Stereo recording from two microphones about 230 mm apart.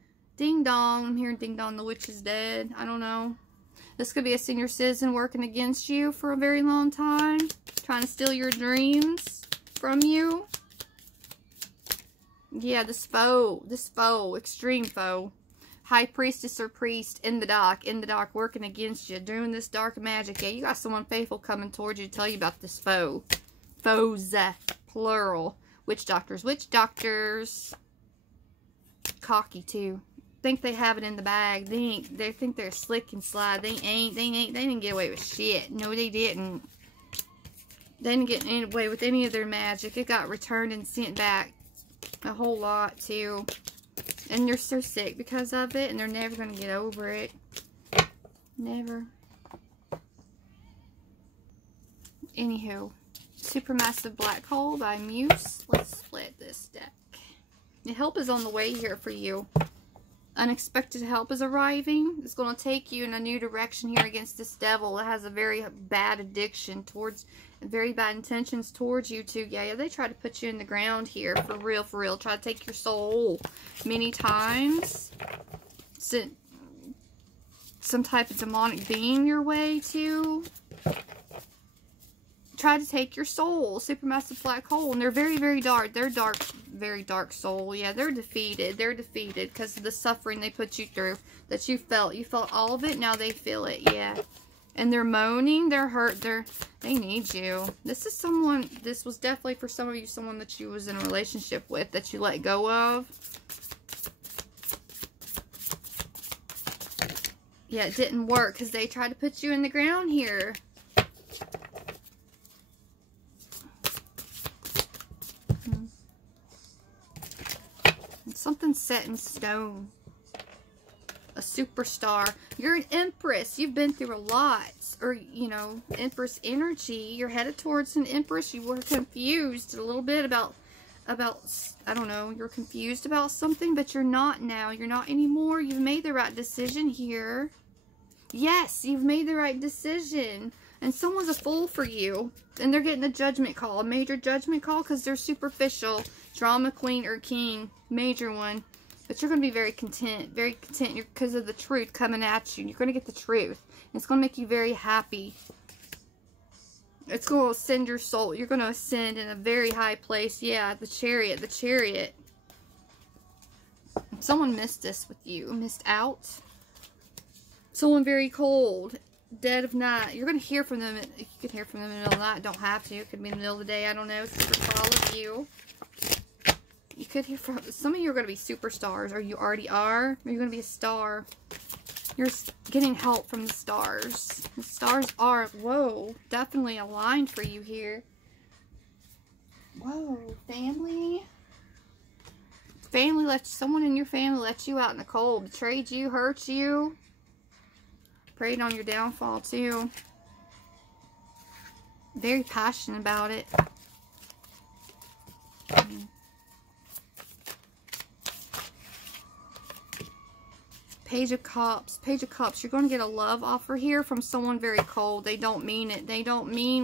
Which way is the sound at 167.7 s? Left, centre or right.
Centre.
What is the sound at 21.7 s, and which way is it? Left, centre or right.
Speech, centre.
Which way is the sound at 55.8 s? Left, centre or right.
Centre.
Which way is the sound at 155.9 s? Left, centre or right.
Left.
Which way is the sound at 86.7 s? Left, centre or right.
Centre.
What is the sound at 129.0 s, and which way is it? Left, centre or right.
Speech, centre.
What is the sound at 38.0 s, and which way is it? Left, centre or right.
Speech, centre.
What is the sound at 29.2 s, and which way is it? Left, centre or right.
Speech, centre.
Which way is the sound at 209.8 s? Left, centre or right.
Left.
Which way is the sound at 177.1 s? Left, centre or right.
Centre.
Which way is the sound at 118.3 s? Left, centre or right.
Centre.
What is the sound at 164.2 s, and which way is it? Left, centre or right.
A woman's voice, centre.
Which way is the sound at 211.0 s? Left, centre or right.
Centre.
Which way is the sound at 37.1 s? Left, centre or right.
Left.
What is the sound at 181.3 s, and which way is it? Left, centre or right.
Shuffling cards, left.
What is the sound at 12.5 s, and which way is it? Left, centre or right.
A woman's voice, centre.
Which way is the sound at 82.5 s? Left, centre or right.
Centre.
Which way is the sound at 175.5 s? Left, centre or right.
Left.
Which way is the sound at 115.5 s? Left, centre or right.
Left.